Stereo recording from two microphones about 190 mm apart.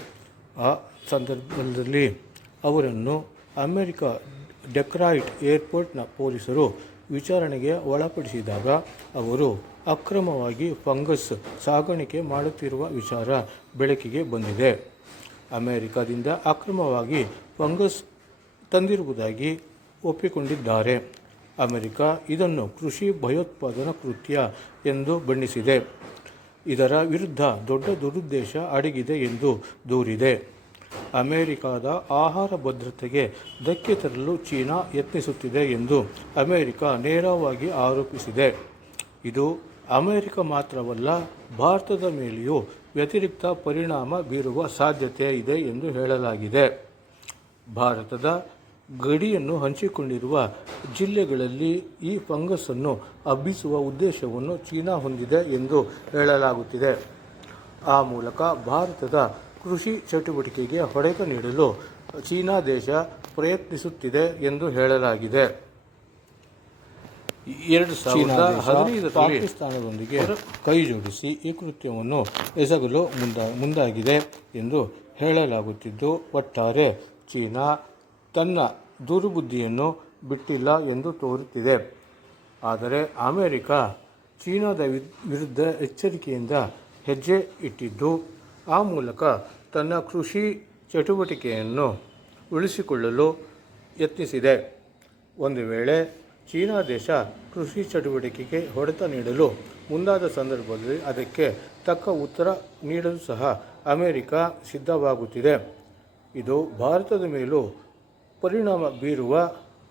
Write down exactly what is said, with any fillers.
ಆ ಸಂದರ್ಭದಲ್ಲಿ ಅವರನ್ನು ಅಮೆರಿಕ ಡೆಟ್ರಾಯ್ಟ್ ಏರ್ಪೋರ್ಟ್ನ ಪೊಲೀಸರು ವಿಚಾರಣೆಗೆ ಒಳಪಡಿಸಿದಾಗ ಅವರು ಅಕ್ರಮವಾಗಿ ಫಂಗಸ್ ಸಾಗಾಣಿಕೆ ಮಾಡುತ್ತಿರುವ ವಿಚಾರ ಬೆಳಕಿಗೆ ಬಂದಿದೆ. ಅಮೆರಿಕದಿಂದ ಅಕ್ರಮವಾಗಿ ಫಂಗಸ್ ತಂದಿರುವುದಾಗಿ ಒಪ್ಪಿಕೊಂಡಿದ್ದಾರೆ. ಅಮೆರಿಕ ಇದನ್ನು ಕೃಷಿ ಭಯೋತ್ಪಾದನಾ ಕೃತ್ಯ ಎಂದು ಬಣ್ಣಿಸಿದೆ. ಇದರ ವಿರುದ್ಧ ದೊಡ್ಡ ದುರುದ್ದೇಶ ಅಡಗಿದೆ ಎಂದು ದೂರಿದೆ. ಅಮೆರಿಕದ ಆಹಾರ ಭದ್ರತೆಗೆ ಧಕ್ಕೆ ತರಲು ಚೀನಾ ಯತ್ನಿಸುತ್ತಿದೆ ಎಂದು ಅಮೆರಿಕ ನೇರವಾಗಿ ಆರೋಪಿಸಿದೆ. ಇದು ಅಮೆರಿಕ ಮಾತ್ರವಲ್ಲ, ಭಾರತದ ಮೇಲೆಯೂ ವ್ಯತಿರಿಕ್ತ ಪರಿಣಾಮ ಬೀರುವ ಸಾಧ್ಯತೆ ಇದೆ ಎಂದು ಹೇಳಲಾಗಿದೆ. ಭಾರತದ ಗಡಿಯನ್ನು ಹಂಚಿಕೊಂಡಿರುವ ಜಿಲ್ಲೆಗಳಲ್ಲಿ ಈ ಫಂಗಸ್ಸನ್ನು ಹಬ್ಬಿಸುವ ಉದ್ದೇಶವನ್ನು ಚೀನಾ ಹೊಂದಿದೆ ಎಂದು ಹೇಳಲಾಗುತ್ತಿದೆ. ಆ ಮೂಲಕ ಭಾರತದ ಕೃಷಿ ಚಟುವಟಿಕೆಗೆ ಹೊಡೆತ ನೀಡಲು ಚೀನಾ ದೇಶ ಪ್ರಯತ್ನಿಸುತ್ತಿದೆ ಎಂದು ಹೇಳಲಾಗಿದೆ. ಎರಡು ಸಾವಿರದ ಹದಿನೈದರಲ್ಲಿ ಪಾಕಿಸ್ತಾನದೊಂದಿಗೆ ಕೈ ಜೋಡಿಸಿ ಈ ಕೃತ್ಯವನ್ನು ಎಸಗಲು ಮುಂದಾ ಮುಂದಾಗಿದೆ ಎಂದು ಹೇಳಲಾಗುತ್ತಿದ್ದು, ಒಟ್ಟಾರೆ ಚೀನಾ ತನ್ನ ದುರ್ಬುದ್ಧಿಯನ್ನು ಬಿಟ್ಟಿಲ್ಲ ಎಂದು ತೋರುತ್ತಿದೆ. ಆದರೆ ಅಮೆರಿಕ ಚೀನಾದ ವಿರುದ್ಧ ಎಚ್ಚರಿಕೆಯಿಂದ ಹೆಜ್ಜೆ ಇಟ್ಟಿದ್ದು, ಆ ಮೂಲಕ ತನ್ನ ಕೃಷಿ ಚಟುವಟಿಕೆಯನ್ನು ಉಳಿಸಿಕೊಳ್ಳಲು ಯತ್ನಿಸಿದೆ. ಒಂದು ವೇಳೆ ಚೀನಾ ದೇಶ ಕೃಷಿ ಚಟುವಟಿಕೆಗೆ ಹೊಡೆತ ನೀಡಲು ಮುಂದಾದ ಸಂದರ್ಭದಲ್ಲಿ ಅದಕ್ಕೆ ತಕ್ಕ ಉತ್ತರ ನೀಡಲು ಸಹ ಅಮೆರಿಕ ಸಿದ್ಧವಾಗುತ್ತಿದೆ. ಇದು ಭಾರತದ ಮೇಲೂ ಪರಿಣಾಮ ಬೀರುವ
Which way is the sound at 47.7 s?
30° left (ahead or behind).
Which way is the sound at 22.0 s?
40° left (ahead or behind).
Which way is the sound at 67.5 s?
30° left (ahead or behind).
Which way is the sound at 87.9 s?
5° left (ahead or behind).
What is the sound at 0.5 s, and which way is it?
A man's voice, 45° left (ahead or behind).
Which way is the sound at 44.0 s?
30° left (ahead or behind).